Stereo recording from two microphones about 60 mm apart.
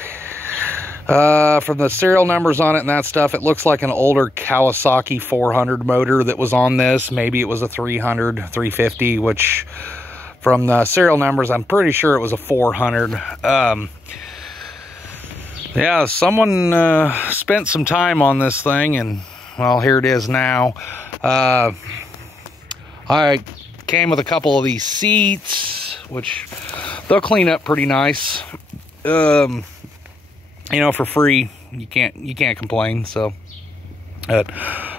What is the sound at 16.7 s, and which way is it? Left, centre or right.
Speech, left.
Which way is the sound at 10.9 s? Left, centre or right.
Right.